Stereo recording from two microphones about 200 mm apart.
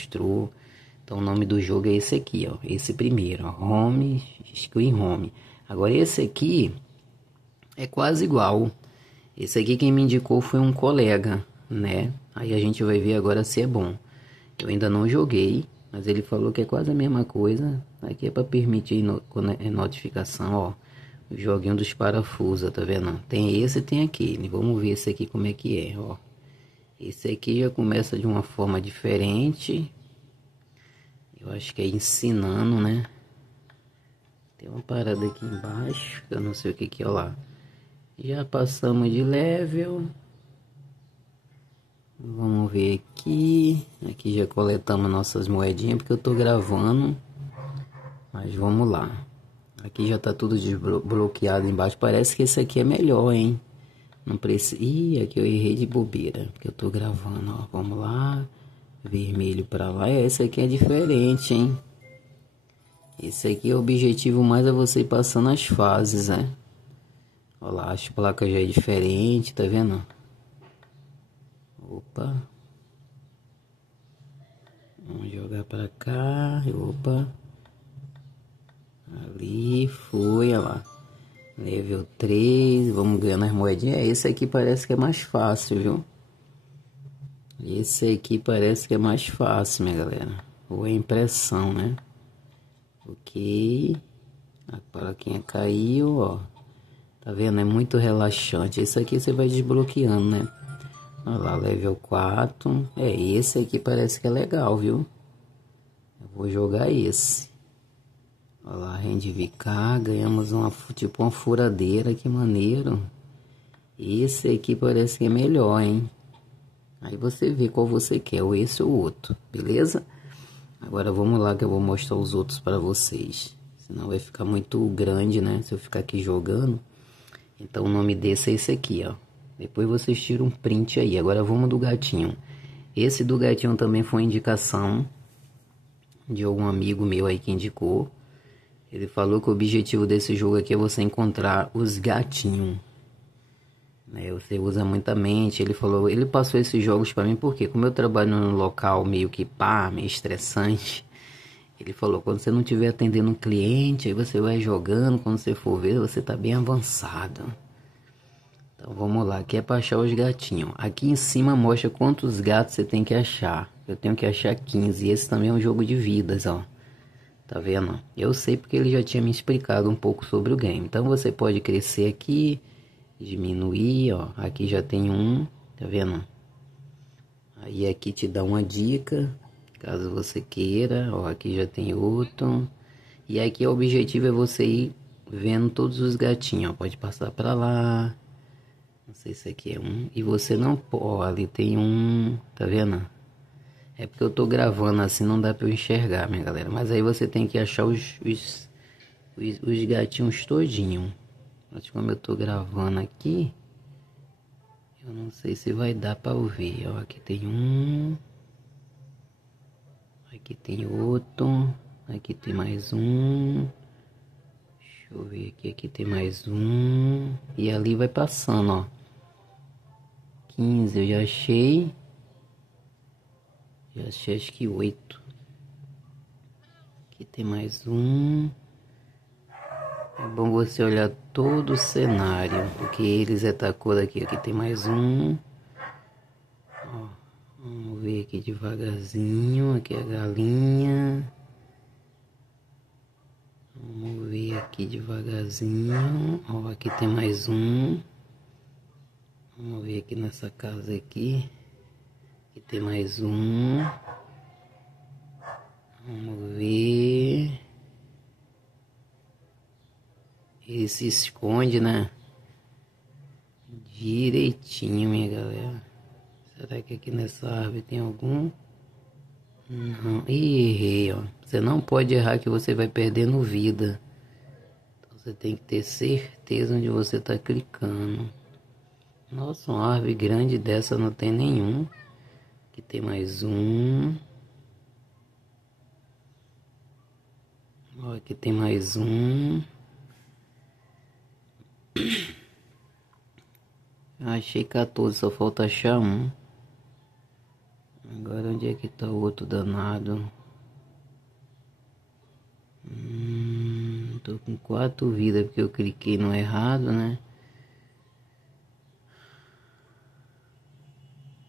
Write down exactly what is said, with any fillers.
Mostrou. Então o nome do jogo é esse aqui, ó. Esse primeiro, ó. Home, Screen Home. Agora esse aqui é quase igual. Esse aqui quem me indicou foi um colega, né? Aí a gente vai ver agora se é bom. Eu ainda não joguei, mas ele falou que é quase a mesma coisa. Aqui é para permitir no, notificação, ó. O joguinho dos parafusos, tá vendo? Tem esse e tem aquele. Vamos ver esse aqui como é que é, ó. Esse aqui já começa de uma forma diferente. Eu acho que é ensinando, né? Tem uma parada aqui embaixo, eu não sei o que que é lá. Já passamos de level. Vamos ver aqui. Aqui já coletamos nossas moedinhas, porque eu tô gravando. Mas vamos lá. Aqui já tá tudo desbloqueado embaixo. Parece que esse aqui é melhor, hein? Não precisa... Ih, aqui eu errei de bobeira, porque eu tô gravando, ó. Vamos lá. Vermelho pra lá. Esse aqui é diferente, hein? Esse aqui é o objetivo mais é você ir passando as fases, né? Olha lá, as placas já é diferente, tá vendo? Opa. Vamos jogar pra cá. Opa. Ali foi, olha lá. Level três. Vamos ganhando as moedinhas. Esse aqui parece que é mais fácil, viu? Esse aqui parece que é mais fácil, minha galera. Ou é impressão, né? Ok. A plaquinha caiu, ó. Tá vendo? É muito relaxante. Esse aqui você vai desbloqueando, né? Olha lá, level quatro. É, esse aqui parece que é legal, viu? Eu vou jogar esse. Olha lá, rende V K. Ganhamos uma, tipo uma furadeira. Que maneiro. Esse aqui parece que é melhor, hein? Aí você vê qual você quer, ou esse ou outro, beleza? Agora vamos lá que eu vou mostrar os outros para vocês. Senão vai ficar muito grande, né? Se eu ficar aqui jogando. Então o nome desse é esse aqui, ó. Depois vocês tiram um print aí. Agora vamos do gatinho. Esse do gatinho também foi indicação de algum amigo meu aí que indicou. Ele falou que o objetivo desse jogo aqui é você encontrar os gatinhos. É, você usa muita mente. Ele falou, ele passou esses jogos para mim porque como eu trabalho num local meio que pá, meio estressante. Ele falou, quando você não estiver atendendo um cliente, aí você vai jogando, quando você for ver, você tá bem avançado. Então vamos lá, aqui é para achar os gatinhos. Aqui em cima mostra quantos gatos você tem que achar. Eu tenho que achar quinze. E esse também é um jogo de vidas, ó. Tá vendo? Eu sei porque ele já tinha me explicado um pouco sobre o game. Então você pode crescer aqui, diminuir, ó. Aqui já tem um, tá vendo? Aí aqui te dá uma dica, caso você queira, ó. Aqui já tem outro. E aqui o objetivo é você ir vendo todos os gatinhos, ó. Pode passar pra lá. Não sei se aqui é um. E você não pode, ali tem um, tá vendo? É porque eu tô gravando assim, não dá pra eu enxergar, minha galera. Mas aí você tem que achar os, os, os, os gatinhos todinho. Mas como eu tô gravando aqui, eu não sei se vai dar pra ouvir. Ó, aqui tem um. Aqui tem outro. Aqui tem mais um. Deixa eu ver aqui. Aqui tem mais um. E ali vai passando, ó. quinze eu já achei. Já achei acho que oito. Aqui tem mais um. É bom você olhar todo o cenário, porque eles é da cor aqui. Aqui tem mais um. Ó, vamos ver aqui devagarzinho. Aqui é a galinha. Vamos ver aqui devagarzinho. Ó, aqui tem mais um. Vamos ver aqui nessa casa aqui. Aqui tem mais um. Vamos ver. Ele se esconde, né? Direitinho, minha galera. Será que aqui nessa árvore tem algum? Não. Ih, errei, ó. Você não pode errar que você vai perdendo vida. Então você tem que ter certeza onde você tá clicando. Nossa, uma árvore grande dessa não tem nenhum. Aqui tem mais um. Ó, aqui tem mais um. Achei quatorze, só falta achar um. Agora onde é que tá o outro danado? Hum, tô com quatro vidas porque eu cliquei no errado, né?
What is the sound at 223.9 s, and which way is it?
Speech, 15° right (ahead or behind).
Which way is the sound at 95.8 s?
25° left (ahead or behind).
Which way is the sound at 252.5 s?
5° right (ahead or behind).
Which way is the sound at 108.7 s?
25° left (ahead or behind).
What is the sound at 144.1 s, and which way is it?
Speech, 10° left (ahead or behind).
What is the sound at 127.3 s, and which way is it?
Speech, 5° right (ahead or behind).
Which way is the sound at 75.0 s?
35° left (ahead or behind).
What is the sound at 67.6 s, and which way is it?
Speech, 30° left (ahead or behind).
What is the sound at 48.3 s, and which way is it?
Speech, 30° left (ahead or behind).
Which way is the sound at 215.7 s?
5° right (ahead or behind).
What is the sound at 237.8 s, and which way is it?
Speech, 5° right (ahead or behind).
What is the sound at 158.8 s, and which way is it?
Speech, centre (ahead or behind).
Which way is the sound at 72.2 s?
35° left (ahead or behind).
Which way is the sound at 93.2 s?
30° left (ahead or behind).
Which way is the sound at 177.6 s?
5° right (ahead or behind).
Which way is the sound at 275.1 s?
5° right (ahead or behind).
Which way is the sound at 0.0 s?
5° right (ahead or behind).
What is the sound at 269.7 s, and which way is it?
Speech, 5° right (ahead or behind).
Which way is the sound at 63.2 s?
30° left (ahead or behind).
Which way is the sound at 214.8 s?
5° right (ahead or behind).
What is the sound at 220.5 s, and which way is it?
Speech, 10° right (ahead or behind).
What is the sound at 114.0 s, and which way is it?
Speech, 30° left (ahead or behind).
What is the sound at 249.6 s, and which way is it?
Speech, 5° right (ahead or behind).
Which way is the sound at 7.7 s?
Centre (ahead or behind).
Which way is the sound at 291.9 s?
Centre (ahead or behind).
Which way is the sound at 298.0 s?
5° right (ahead or behind).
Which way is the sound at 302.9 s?
5° right (ahead or behind).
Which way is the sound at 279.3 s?
5° right (ahead or behind).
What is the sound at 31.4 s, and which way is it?
Speech, centre (ahead or behind).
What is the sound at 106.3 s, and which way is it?
Speech, 25° left (ahead or behind).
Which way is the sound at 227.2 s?
5° right (ahead or behind).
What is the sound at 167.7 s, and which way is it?
Speech, 5° right (ahead or behind).